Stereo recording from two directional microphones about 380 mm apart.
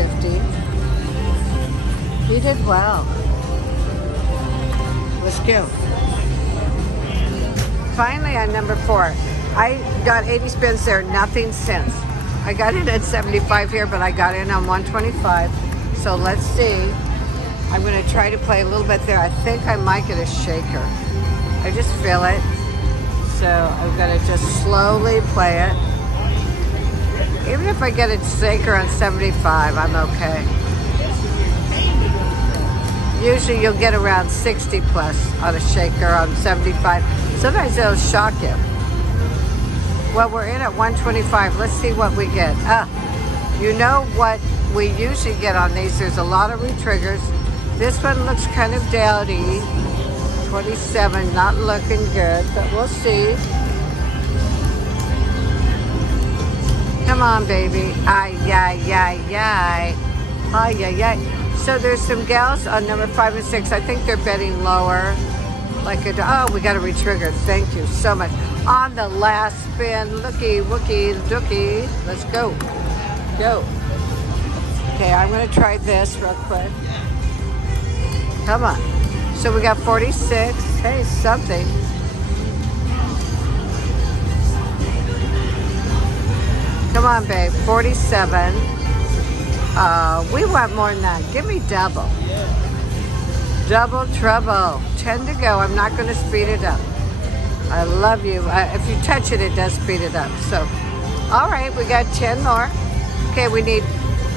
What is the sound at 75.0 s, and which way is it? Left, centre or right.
Speech, centre.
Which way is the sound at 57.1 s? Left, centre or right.
Centre.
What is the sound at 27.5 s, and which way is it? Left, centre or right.
Speech, centre.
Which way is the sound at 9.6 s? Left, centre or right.
Centre.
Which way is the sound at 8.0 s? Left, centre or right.
Centre.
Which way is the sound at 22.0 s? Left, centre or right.
Centre.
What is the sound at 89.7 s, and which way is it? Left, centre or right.
Speech, centre.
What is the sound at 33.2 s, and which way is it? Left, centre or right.
Speech, centre.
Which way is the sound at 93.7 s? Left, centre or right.
Centre.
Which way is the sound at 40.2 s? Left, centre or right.
Centre.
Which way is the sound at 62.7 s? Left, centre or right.
Centre.